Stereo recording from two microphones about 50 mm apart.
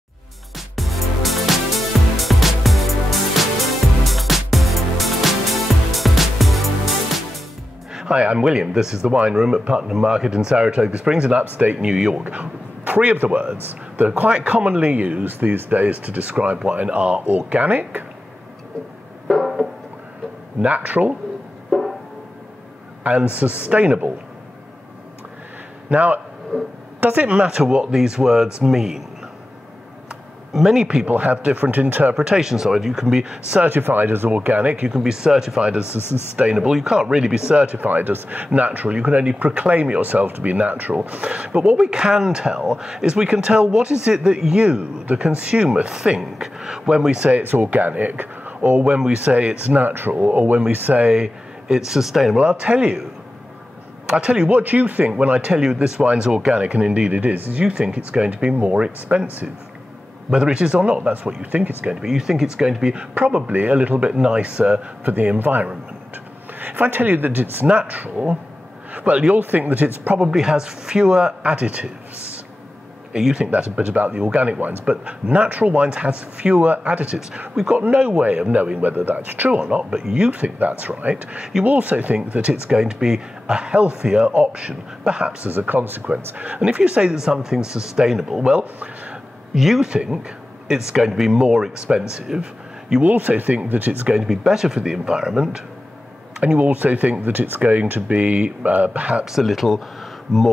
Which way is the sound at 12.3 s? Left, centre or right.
Right.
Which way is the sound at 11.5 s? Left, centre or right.
Right.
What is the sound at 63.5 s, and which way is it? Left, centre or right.
Speech, right.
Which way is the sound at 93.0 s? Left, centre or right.
Right.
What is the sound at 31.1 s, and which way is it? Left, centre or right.
Speech, right.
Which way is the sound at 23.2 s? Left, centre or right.
Right.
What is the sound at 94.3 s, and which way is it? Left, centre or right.
Speech, centre.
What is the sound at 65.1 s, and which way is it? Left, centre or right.
Speech, right.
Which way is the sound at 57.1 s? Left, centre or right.
Right.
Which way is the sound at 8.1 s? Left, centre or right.
Right.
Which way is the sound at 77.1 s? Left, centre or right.
Centre.